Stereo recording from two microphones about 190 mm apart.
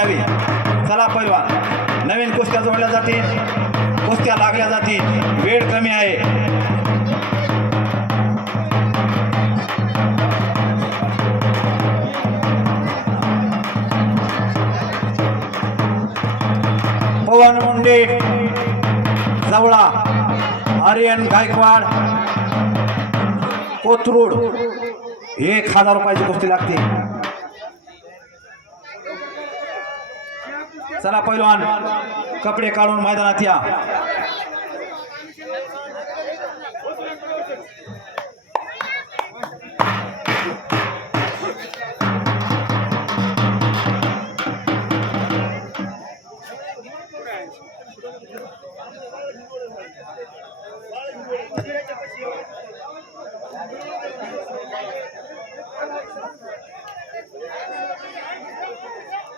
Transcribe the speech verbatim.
चला पैलवान, नवीन कुस्त्या जोडल्या जातील, कुस्त्या लागल्या जातील, वेळ कमी आहे. पवन मुंडे जवळा, आर्यन गायकवाड कोथरूड, एक हजार रुपयाची कुस्ती लागते. चला पैलवान, कपडे काढून मैदानात या.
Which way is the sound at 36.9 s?
60° left (ahead or behind).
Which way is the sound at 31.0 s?
40° right (ahead or behind).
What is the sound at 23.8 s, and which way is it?
A man's voice, 40° right (ahead or behind).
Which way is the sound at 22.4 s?
10° right (ahead or behind).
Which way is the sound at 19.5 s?
45° right (ahead or behind).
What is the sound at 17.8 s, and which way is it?
Speech, 40° right (ahead or behind).